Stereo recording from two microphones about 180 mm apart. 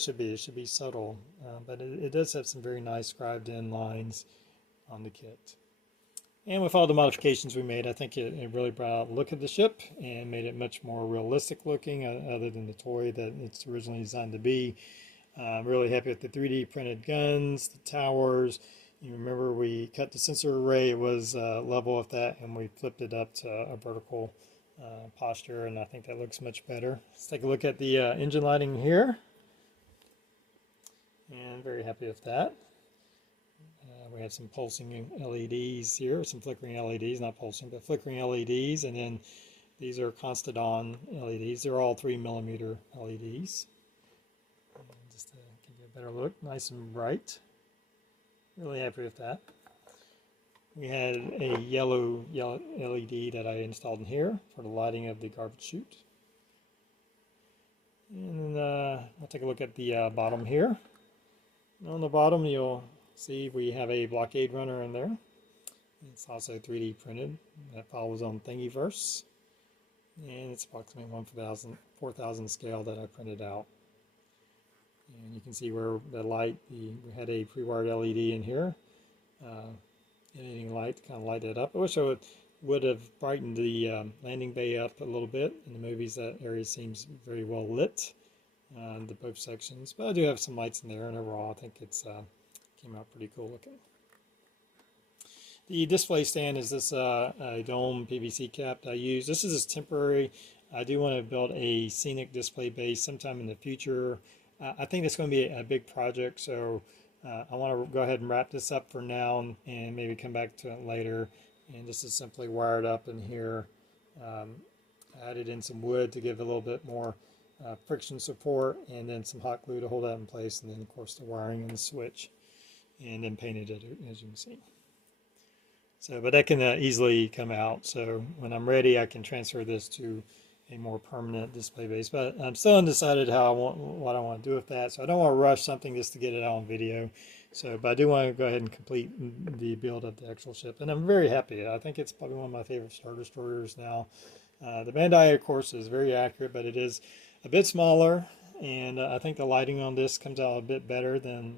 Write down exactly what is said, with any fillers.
should be. It should be subtle, uh, but it, it does have some very nice scribed-in lines on the kit. And with all the modifications we made, I think it, it really brought out the look of the ship and made it much more realistic looking, uh, other than the toy that it's originally designed to be. Uh, I'm really happy with the three D printed guns, the towers. You remember we cut the sensor array, it was uh, level with that, and we flipped it up to a vertical uh, posture, and I think that looks much better. Let's take a look at the uh, engine lighting here. And very happy with that. Uh, we have some pulsing L E Ds here, some flickering L E Ds, not pulsing, but flickering L E Ds, and then these are constant on L E Ds. They're all three millimeter L E Ds. And just to give you a better look, nice and bright. Really happy with that. We had a yellow, yellow L E D that I installed in here for the lighting of the garbage chute. And uh, we'll take a look at the uh, bottom here. On the bottom you'll see we have a blockade runner in there. It's also three D printed. That follows on Thingiverse. And it's approximately one four thousand scale that I printed out. And you can see where the light, the, we had a pre-wired L E D in here. Uh, emanating light to kind of light it up. I wish I would, would have brightened the um, landing bay up a little bit. In the movies that area seems very well lit. Uh, the both sections, but I do have some lights in there, and overall I think it's uh, came out pretty cool looking. The display stand is this uh, a dome P V C cap that I use. This is just temporary. I do want to build a scenic display base sometime in the future. Uh, I think it's going to be a, a big project, so uh, I want to go ahead and wrap this up for now and, and maybe come back to it later. And this is simply wired up in here. Um, I added in some wood to give it a little bit more Uh, friction support, and then some hot glue to hold that in place, and then of course the wiring and the switch, and then painted it, as you can see. So, but that can uh, easily come out, so when I'm ready I can transfer this to a more permanent display base. But I'm still undecided how I want, what I want to do with that, so I don't want to rush something just to get it out on video. So, but I do want to go ahead and complete the build of the actual ship, and I'm very happy. I think it's probably one of my favorite Star Destroyers now. Uh, the Bandai, of course, is very accurate, but it is a bit smaller, and uh, I think the lighting on this comes out a bit better than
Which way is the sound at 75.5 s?
25° left (ahead or behind).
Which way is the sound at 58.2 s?
40° left (ahead or behind).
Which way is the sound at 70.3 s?
35° left (ahead or behind).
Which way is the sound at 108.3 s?
40° left (ahead or behind).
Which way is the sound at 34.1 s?
40° left (ahead or behind).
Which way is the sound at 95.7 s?
35° left (ahead or behind).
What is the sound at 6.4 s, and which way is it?
Speech, 40° left (ahead or behind).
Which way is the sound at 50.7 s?
35° left (ahead or behind).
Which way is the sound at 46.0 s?
25° left (ahead or behind).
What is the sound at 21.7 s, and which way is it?
Speech, 45° left (ahead or behind).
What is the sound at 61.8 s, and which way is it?
Speech, 30° left (ahead or behind).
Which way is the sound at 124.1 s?
25° left (ahead or behind).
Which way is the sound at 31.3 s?
20° left (ahead or behind).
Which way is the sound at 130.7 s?
30° left (ahead or behind).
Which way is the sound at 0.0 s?
30° left (ahead or behind).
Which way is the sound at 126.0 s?
40° left (ahead or behind).